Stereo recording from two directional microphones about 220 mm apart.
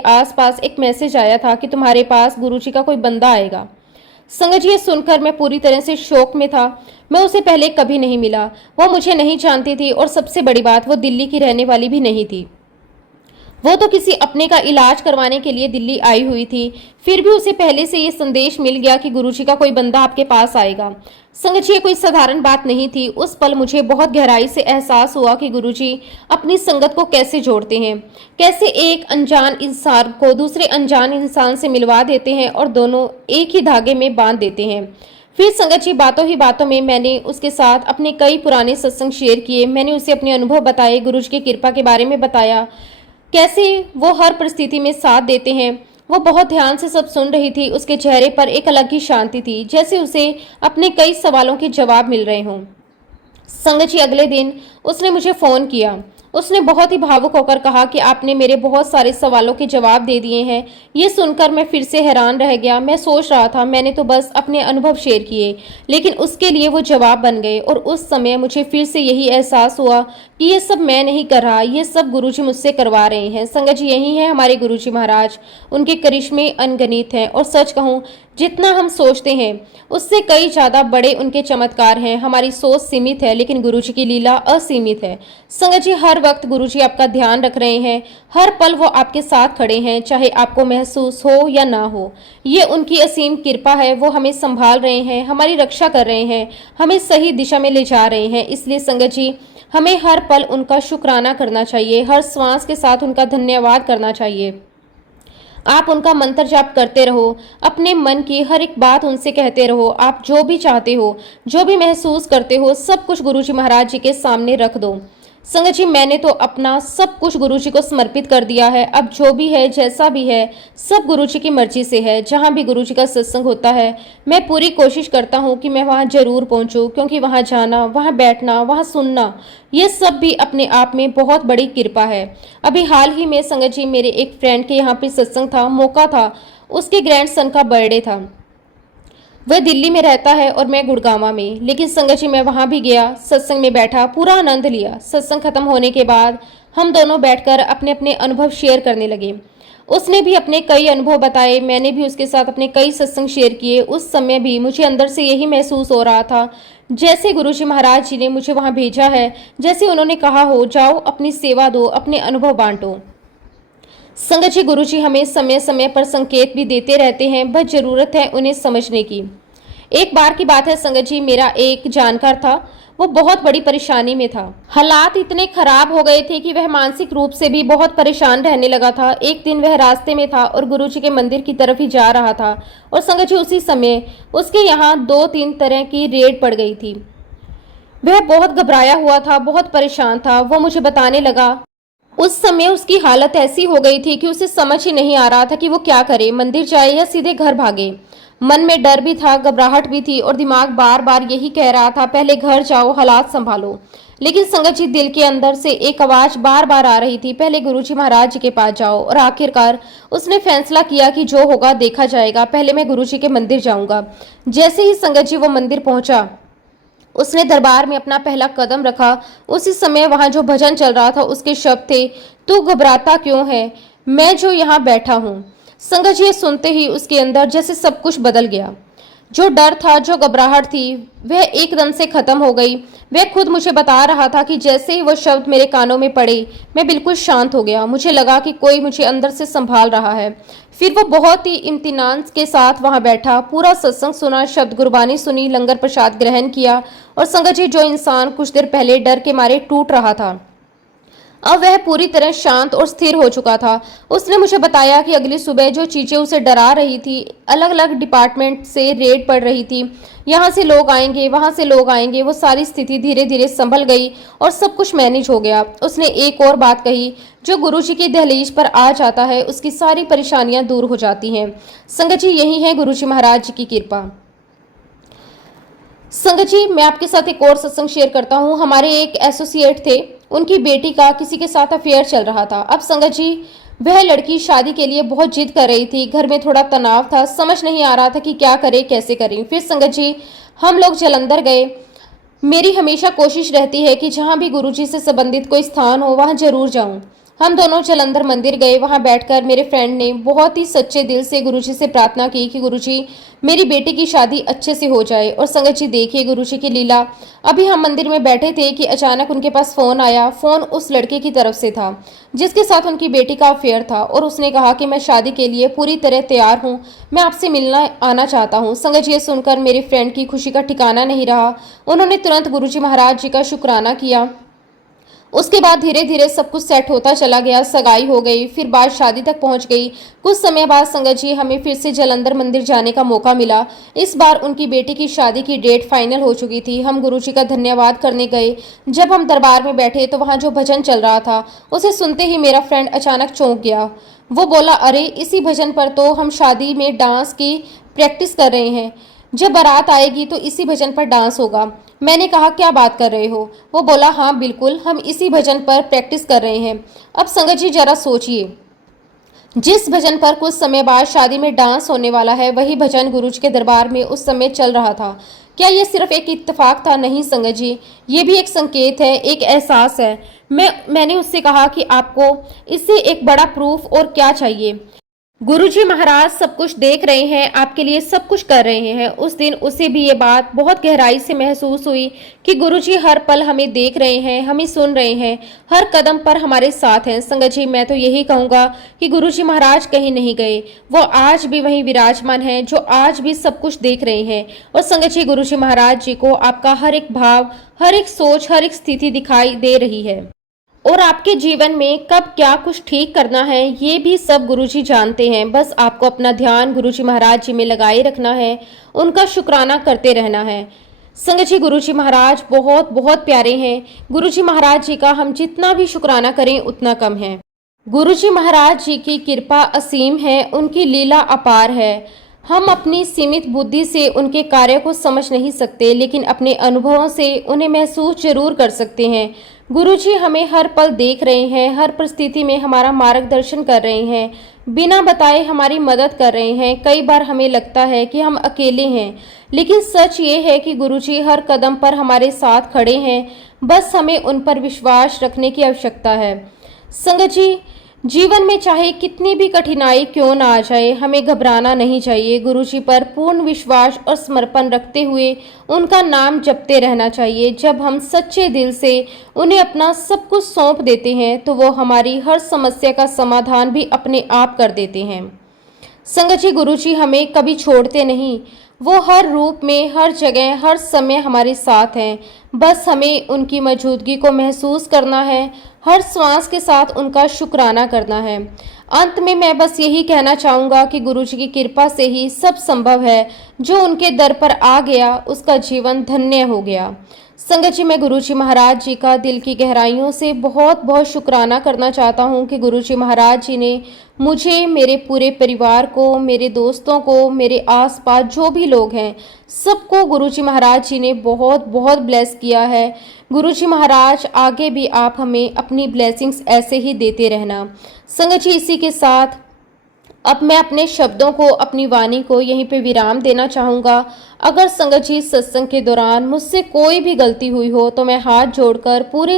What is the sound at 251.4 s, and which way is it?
A woman's voice, 15° right (ahead or behind).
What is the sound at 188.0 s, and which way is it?
A woman's voice, 25° right (ahead or behind).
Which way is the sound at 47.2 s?
25° right (ahead or behind).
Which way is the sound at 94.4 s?
25° right (ahead or behind).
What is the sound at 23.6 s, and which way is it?
A woman's voice, 25° right (ahead or behind).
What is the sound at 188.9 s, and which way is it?
A woman's voice, 30° right (ahead or behind).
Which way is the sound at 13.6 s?
20° right (ahead or behind).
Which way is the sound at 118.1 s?
25° right (ahead or behind).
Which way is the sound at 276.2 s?
20° right (ahead or behind).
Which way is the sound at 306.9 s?
20° right (ahead or behind).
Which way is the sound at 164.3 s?
25° right (ahead or behind).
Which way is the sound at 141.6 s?
25° right (ahead or behind).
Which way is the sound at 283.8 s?
20° right (ahead or behind).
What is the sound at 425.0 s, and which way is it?
A woman's voice, 25° right (ahead or behind).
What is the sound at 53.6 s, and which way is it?
A woman's voice, 25° right (ahead or behind).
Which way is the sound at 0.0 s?
25° right (ahead or behind).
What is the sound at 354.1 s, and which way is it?
A woman's voice, 20° right (ahead or behind).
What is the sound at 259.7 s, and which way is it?
A woman's voice, 15° right (ahead or behind).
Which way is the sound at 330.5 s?
20° right (ahead or behind).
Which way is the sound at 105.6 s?
25° right (ahead or behind).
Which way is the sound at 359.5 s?
15° right (ahead or behind).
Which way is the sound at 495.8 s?
25° right (ahead or behind).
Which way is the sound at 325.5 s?
20° right (ahead or behind).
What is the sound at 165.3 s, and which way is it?
A woman's voice, 30° right (ahead or behind).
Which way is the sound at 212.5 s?
20° right (ahead or behind).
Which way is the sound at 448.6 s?
25° right (ahead or behind).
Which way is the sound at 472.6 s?
25° right (ahead or behind).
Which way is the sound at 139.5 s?
25° right (ahead or behind).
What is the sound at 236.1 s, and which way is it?
A woman's voice, 20° right (ahead or behind).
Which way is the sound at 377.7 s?
30° right (ahead or behind).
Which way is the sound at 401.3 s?
30° right (ahead or behind).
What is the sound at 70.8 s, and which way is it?
A woman's voice, 25° right (ahead or behind).